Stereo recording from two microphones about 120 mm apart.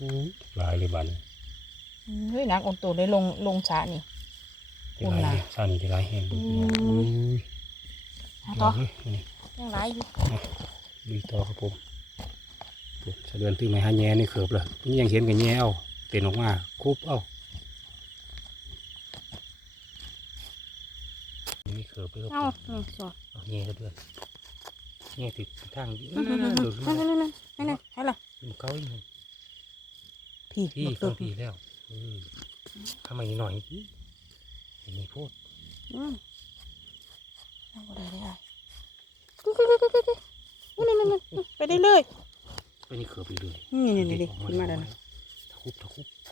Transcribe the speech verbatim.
หลายเลยบ้านเฮ้ยนักอมตัวได้ลงลงสานี่คุณนะสานี่ได้หลายแห้งต่อยังหลายอยู่ลุยต่อครับผมสะเดือนตื้อไม้หาแง่นี่เขือบเลยนี่ยังเห็นกับแง่เอาเต็นออกมาคุบเอานี่เขือบไปครับเอาแง่ก็ด้วยแง่ติดทางนั่นนั่นนั่นนั่นนั่นนั่นนั่นนั่นใช่หรอเขาอีกพี่พี่ก็พี่แล้วทำไมหน่อยพี่นี่พูดอืมเอาไปเลยได้นี่นี่นี่ไปได้เลยไปนี่เขือบไปเลยนี่นี่นี่นี่ขึ้นมาแล้วนะตะคุบตะคุบ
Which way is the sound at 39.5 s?
25° left (ahead or behind).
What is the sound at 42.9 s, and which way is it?
Speech, 10° right (ahead or behind).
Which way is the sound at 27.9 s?
30° left (ahead or behind).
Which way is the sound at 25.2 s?
10° right (ahead or behind).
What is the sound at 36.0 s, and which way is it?
Speech, 15° left (ahead or behind).